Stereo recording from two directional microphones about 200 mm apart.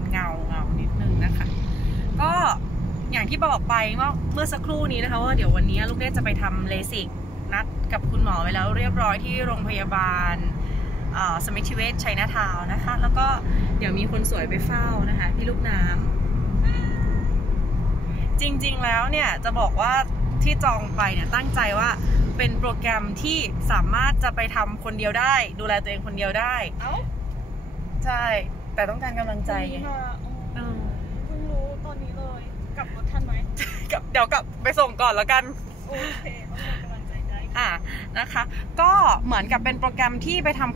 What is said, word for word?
เงาเงานิดนึงนะคะก็อย่างที่บอกไปเมื่อเมื่อสักครู่นี้นะคะว่าเดี๋ยววันนี้ลูกเนตจะไปทำเลสิกนัดกับคุณหมอไว้แล้วเรียบร้อยที่โรงพยาบาลสมิติเวชชัยนาทาวน์นะคะแล้วก็เดี๋ยวมีคนสวยไปเฝ้านะคะพี่ลูกน้ำจริงๆแล้วเนี่ยจะบอกว่าที่จองไปเนี่ยตั้งใจว่าเป็นโปรแกรมที่สามารถจะไปทำคนเดียวได้ดูแลตัวเองคนเดียวได้เอ้าใช่แต่ต้องการกำลังใจไงเพิ่งรู้ตอนนี้เลยกลับรถทันไหมกับเดี๋ยวกลับไปส่งก่อนแล้วกันโอเคกำลังใจได้อ่ะนะคะก็เหมือนกับเป็นโปรแกรมที่ไปทำ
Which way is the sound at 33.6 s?
5° left (ahead or behind).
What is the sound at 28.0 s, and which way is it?
Speech, 5° left (ahead or behind).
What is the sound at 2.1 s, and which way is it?
Vehicle, 5° right (ahead or behind).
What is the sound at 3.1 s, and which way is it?
Speech, centre (ahead or behind).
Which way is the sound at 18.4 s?
10° left (ahead or behind).